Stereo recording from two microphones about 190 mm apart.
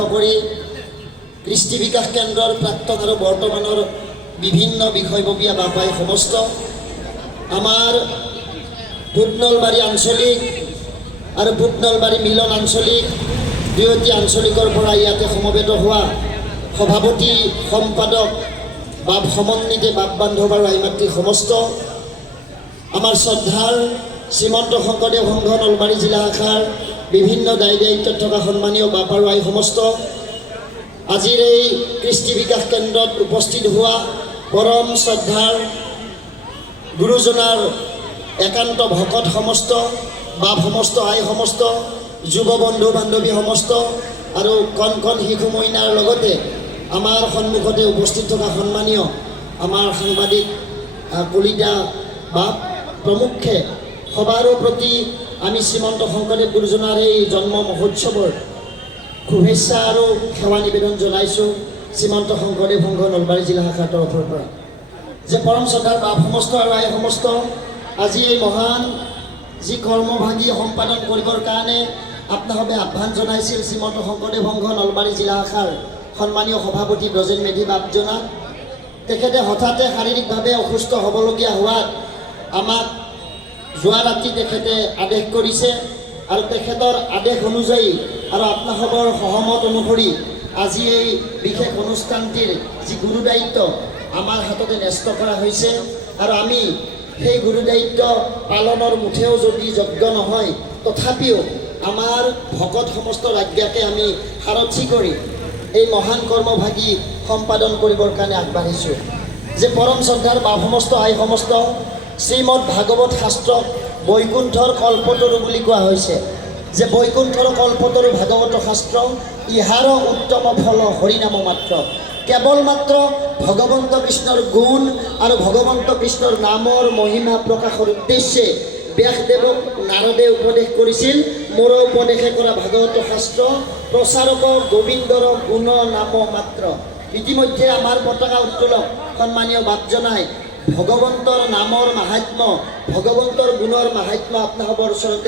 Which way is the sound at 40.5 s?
15° right (ahead or behind).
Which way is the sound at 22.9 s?
40° right (ahead or behind).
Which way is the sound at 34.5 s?
10° right (ahead or behind).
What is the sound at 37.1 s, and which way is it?
A man's voice, 10° right (ahead or behind).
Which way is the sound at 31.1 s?
35° right (ahead or behind).